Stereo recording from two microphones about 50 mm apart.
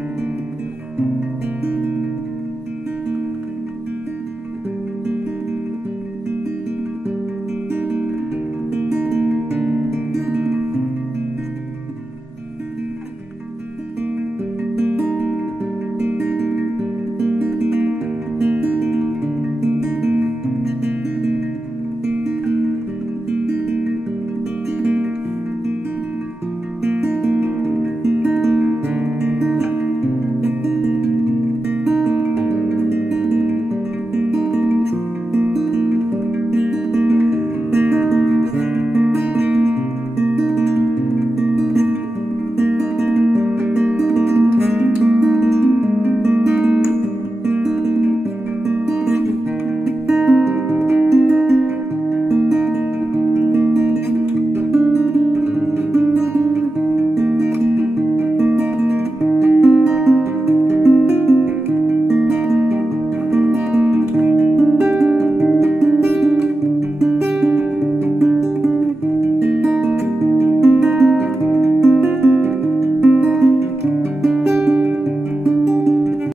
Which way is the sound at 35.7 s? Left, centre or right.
Right.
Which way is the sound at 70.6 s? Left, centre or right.
Centre.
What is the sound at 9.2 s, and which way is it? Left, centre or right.
Music, right.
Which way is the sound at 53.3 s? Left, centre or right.
Right.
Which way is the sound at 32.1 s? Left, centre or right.
Right.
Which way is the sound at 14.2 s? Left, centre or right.
Right.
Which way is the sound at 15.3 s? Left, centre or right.
Right.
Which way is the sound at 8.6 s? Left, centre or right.
Centre.